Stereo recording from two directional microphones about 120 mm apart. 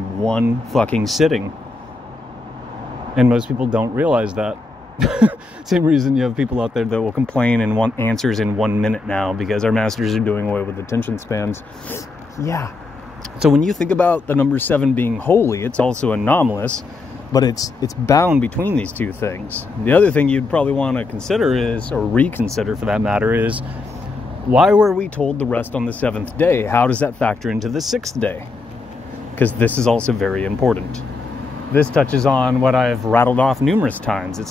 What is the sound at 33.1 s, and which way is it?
Speech, 15° left (ahead or behind).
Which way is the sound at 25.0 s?
10° left (ahead or behind).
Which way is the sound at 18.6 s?
15° left (ahead or behind).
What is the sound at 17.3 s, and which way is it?
Speech, 30° left (ahead or behind).